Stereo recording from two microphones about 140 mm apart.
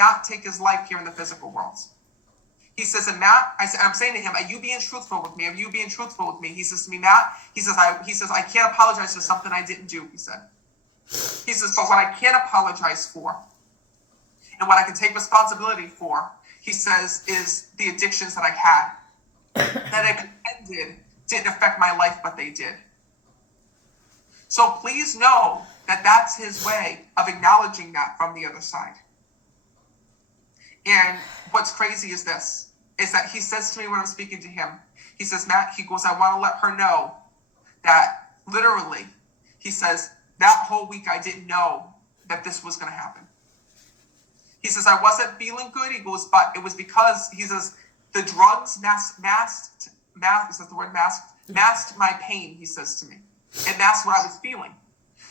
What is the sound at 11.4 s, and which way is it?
A woman's voice, 15° left (ahead or behind).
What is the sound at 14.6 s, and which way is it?
A woman's voice, 15° left (ahead or behind).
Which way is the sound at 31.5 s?
15° left (ahead or behind).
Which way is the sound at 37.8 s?
15° left (ahead or behind).